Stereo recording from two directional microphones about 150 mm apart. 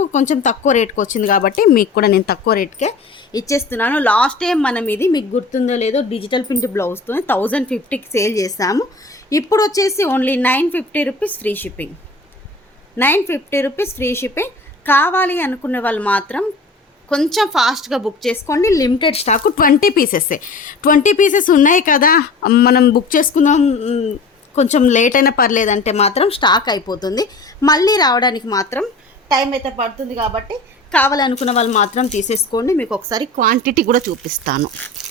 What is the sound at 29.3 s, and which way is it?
A woman's voice, 35° right (ahead or behind).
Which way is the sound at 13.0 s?
15° left (ahead or behind).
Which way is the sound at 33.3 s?
70° right (ahead or behind).